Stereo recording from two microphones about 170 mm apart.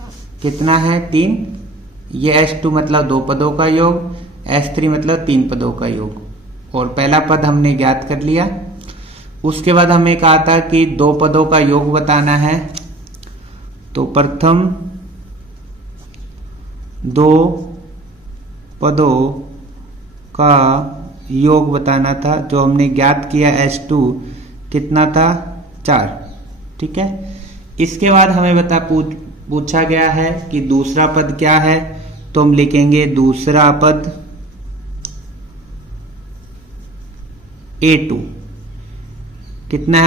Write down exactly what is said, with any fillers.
कितना है तीन, ये एच टू मतलब दो पदों का योग, एच थ्री मतलब तीन पदों का योग, और पहला पद हमने ज्ञात कर लिया। उसके बाद हमें कहा था कि दो पदों का योग बताना है, तो प्रथम दो पदों का योग बताना था, जो हमने ज्ञात किया एच टू कितना था चार, ठीक है। इसके बाद हमें बता पूछ पूछा गया है कि दूसरा पद क्या है, तो हम लिखेंगे दूसरा पद ए टू कितना है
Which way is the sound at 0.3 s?
30° right (ahead or behind).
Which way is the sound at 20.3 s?
35° right (ahead or behind).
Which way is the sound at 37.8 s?
40° right (ahead or behind).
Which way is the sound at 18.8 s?
35° right (ahead or behind).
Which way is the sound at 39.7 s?
40° right (ahead or behind).